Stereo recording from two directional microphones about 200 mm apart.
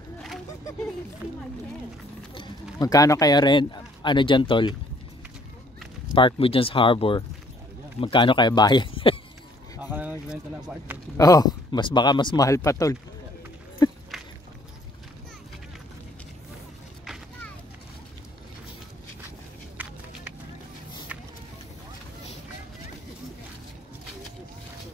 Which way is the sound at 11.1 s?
15° left (ahead or behind).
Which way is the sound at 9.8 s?
10° right (ahead or behind).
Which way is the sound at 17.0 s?
Centre (ahead or behind).